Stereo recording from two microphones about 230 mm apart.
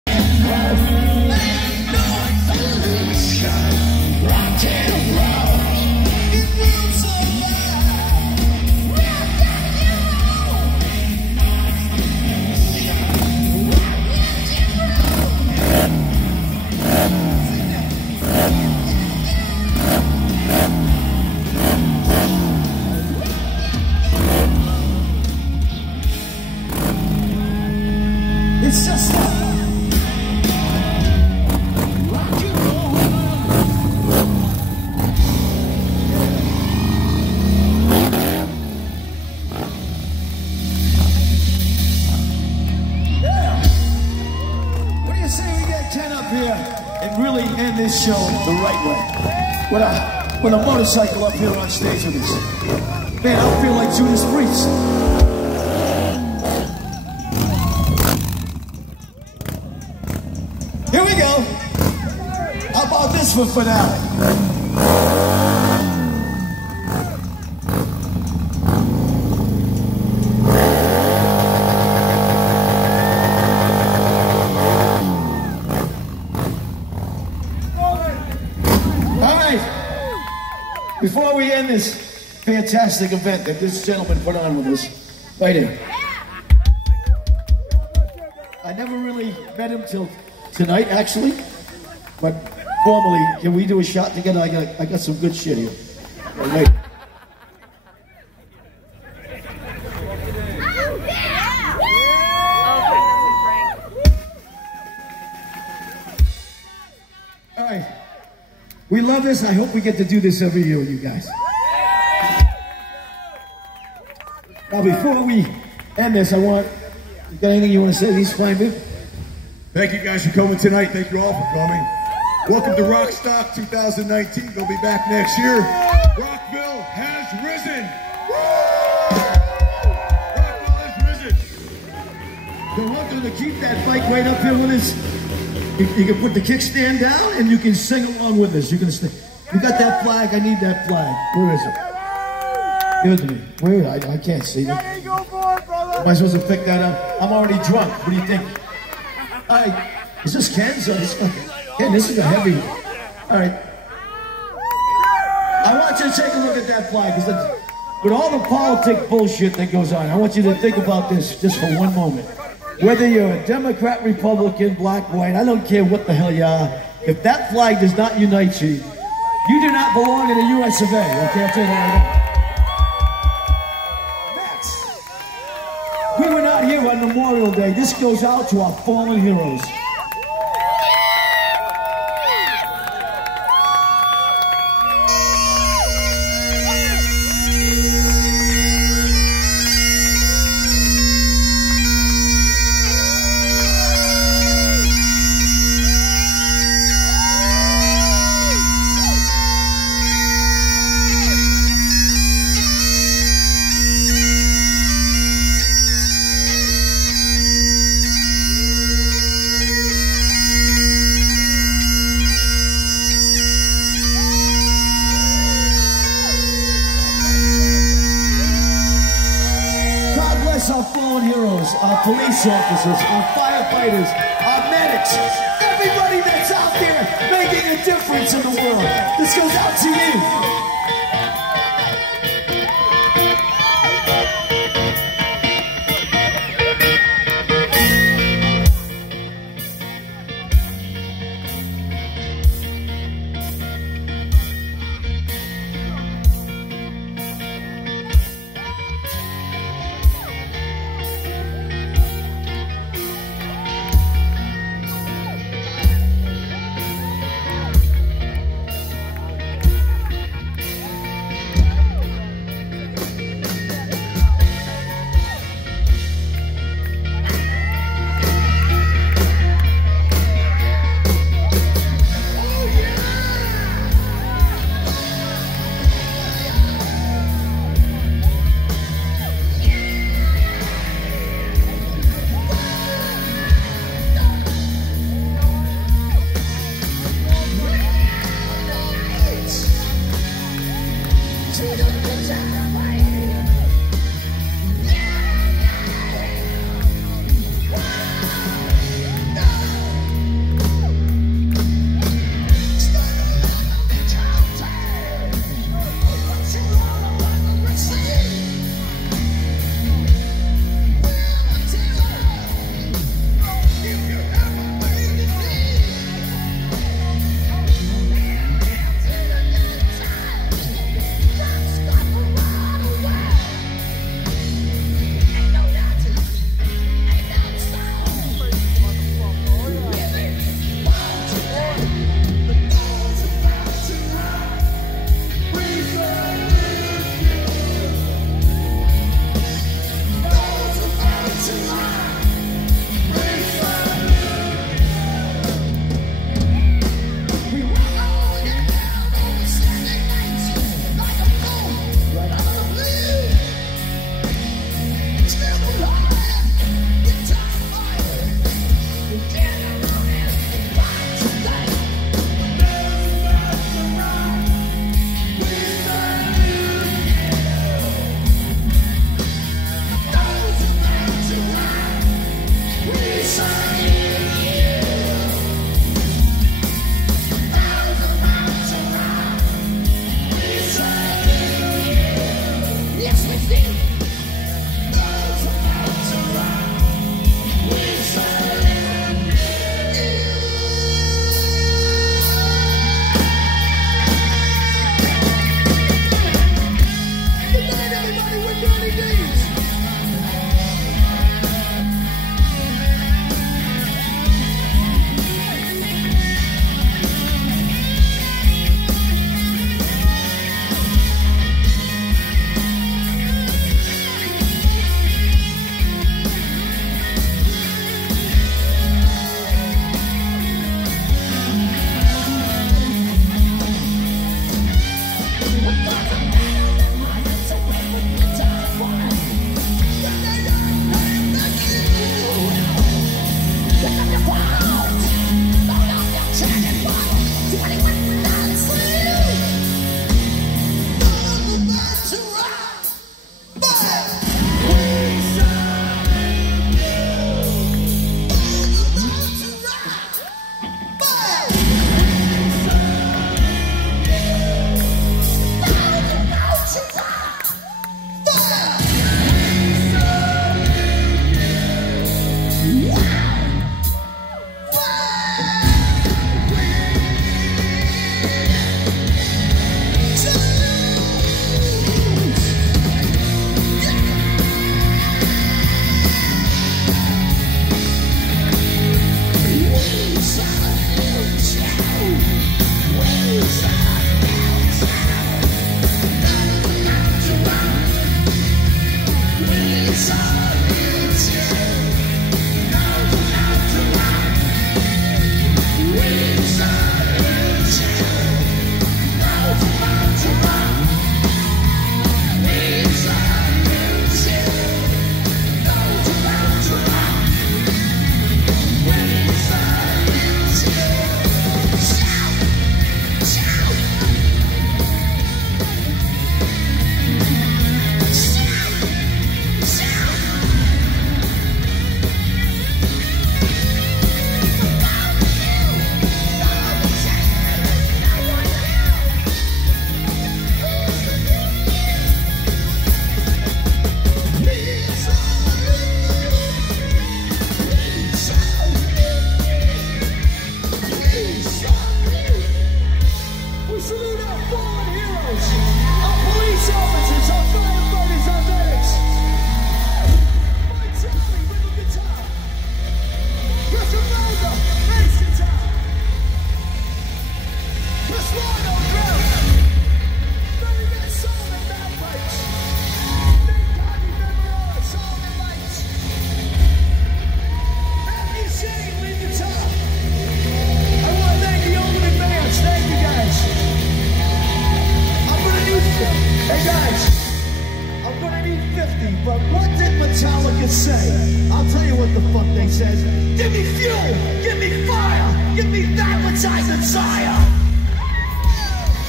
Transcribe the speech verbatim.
It's just a rock and roll. Yeah. What do you say we get Ken up here and really end this show the right way? With a, with a motorcycle up here on stage with us. Man, I feel like Judas Priest. Here we go. How about this for finale? All right. Before we end this fantastic event that this gentleman put on with us, right here. I never really met him till tonight, actually, but formally, can we do a shot together? I got, I got some good shit here. Right. All right, we love this. I hope we get to do this every year with you guys. Now, before we end this, I want, you got anything you want to say to these fine people? Thank you guys for coming tonight. Thank you all for coming. Welcome to Rockstock two thousand nineteen. We'll be back next year. Rockville has risen. Rockville has risen. You're welcome to keep that bike right up here with us. You, you can put the kickstand down and you can sing along with us. You can stay. You got that flag? I need that flag. Where is it? Give it to me. Where? I, I can't see it. There you go for it, brother. Am I supposed to pick that up? I'm already drunk. What do you think? All right, is this Ken's? Uh, this, uh, Ken, this is a heavy. All right. I want you to take a look at that flag. Because with all the politic bullshit that goes on, I want you to think about this just for one moment. Whether you're a Democrat, Republican, black, white, I don't care what the hell you are. If that flag does not unite you, you do not belong in the U S of A. Okay, I'll tell you that right now. Next, we were not here on Memorial Day. This goes out to our fallen heroes. Our fallen heroes, our police officers, our firefighters, our medics, everybody that's out there making a difference in the world. This goes out to you. But what did Metallica say? I'll tell you what the fuck they said. Give me fuel, give me fire, give me that which I desire.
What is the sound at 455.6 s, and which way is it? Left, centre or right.
Music, right.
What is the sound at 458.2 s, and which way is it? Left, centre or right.
Music, right.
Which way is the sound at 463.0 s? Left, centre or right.
Right.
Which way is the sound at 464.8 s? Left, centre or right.
Right.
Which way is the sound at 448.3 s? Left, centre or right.
Right.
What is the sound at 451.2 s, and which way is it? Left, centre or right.
Music, right.